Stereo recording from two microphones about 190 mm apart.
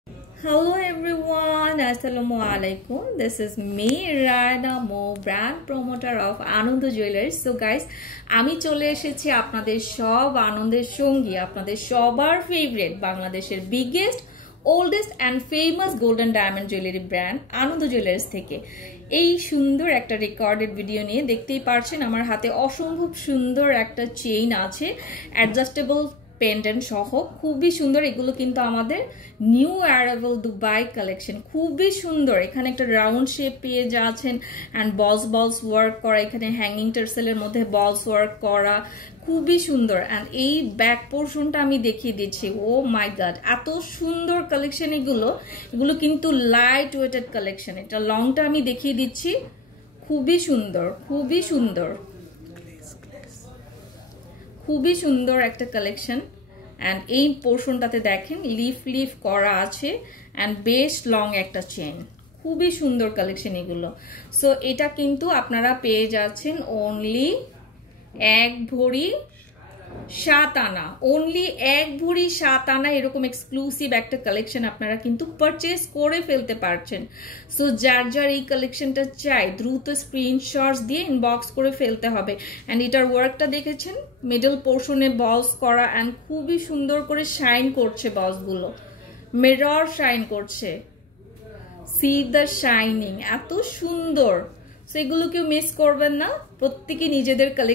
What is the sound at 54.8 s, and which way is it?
A woman's voice, 50° left (ahead or behind).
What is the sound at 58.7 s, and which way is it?
A woman's voice, 45° left (ahead or behind).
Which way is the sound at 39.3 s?
50° left (ahead or behind).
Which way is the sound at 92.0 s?
45° left (ahead or behind).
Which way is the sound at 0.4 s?
45° left (ahead or behind).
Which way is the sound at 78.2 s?
50° left (ahead or behind).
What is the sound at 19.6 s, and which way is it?
A woman's voice, 45° left (ahead or behind).